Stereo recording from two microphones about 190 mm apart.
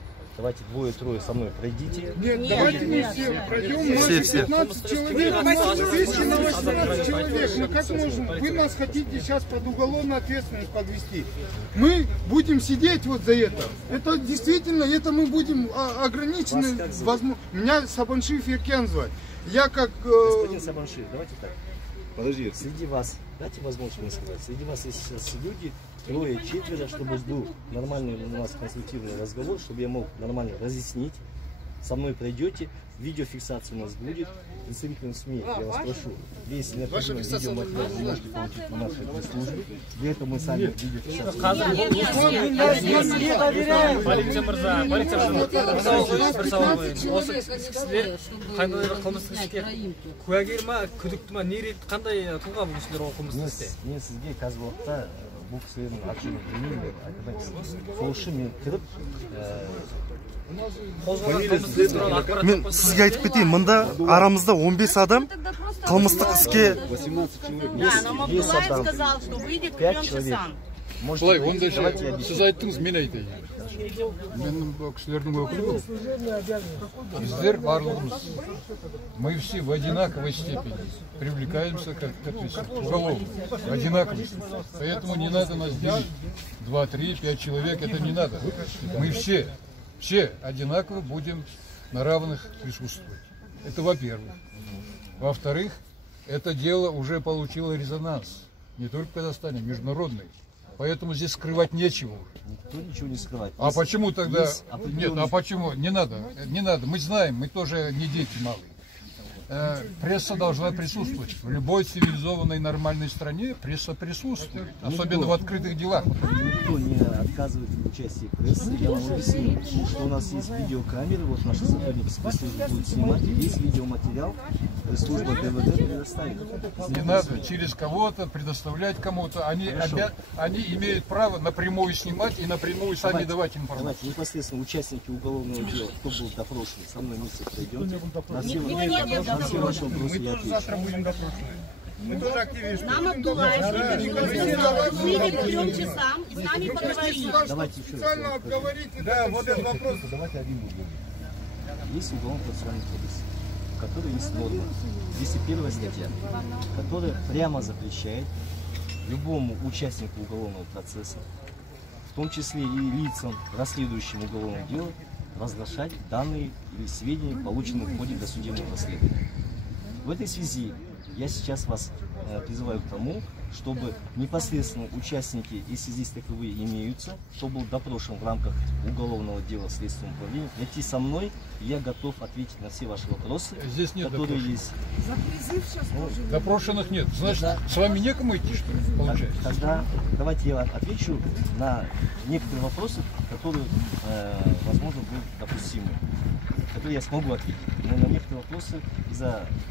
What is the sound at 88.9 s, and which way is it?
Speech, 15° right (ahead or behind).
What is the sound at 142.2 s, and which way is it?
Speech, 55° right (ahead or behind).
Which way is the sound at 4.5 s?
55° right (ahead or behind).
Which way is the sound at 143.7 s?
55° right (ahead or behind).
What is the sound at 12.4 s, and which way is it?
Speech, centre (ahead or behind).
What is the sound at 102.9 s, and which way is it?
Speech, 20° left (ahead or behind).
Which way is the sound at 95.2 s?
20° right (ahead or behind).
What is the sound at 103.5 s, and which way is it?
Speech, 20° right (ahead or behind).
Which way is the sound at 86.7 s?
25° right (ahead or behind).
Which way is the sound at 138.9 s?
20° left (ahead or behind).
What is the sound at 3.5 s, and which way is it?
Speech, 55° right (ahead or behind).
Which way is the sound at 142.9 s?
25° left (ahead or behind).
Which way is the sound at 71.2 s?
55° right (ahead or behind).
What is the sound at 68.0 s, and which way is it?
Speech, 25° left (ahead or behind).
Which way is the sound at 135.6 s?
30° right (ahead or behind).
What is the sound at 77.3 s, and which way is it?
Speech, 10° right (ahead or behind).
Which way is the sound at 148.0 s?
60° right (ahead or behind).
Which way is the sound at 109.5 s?
15° right (ahead or behind).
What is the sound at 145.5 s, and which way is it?
Speech, 25° left (ahead or behind).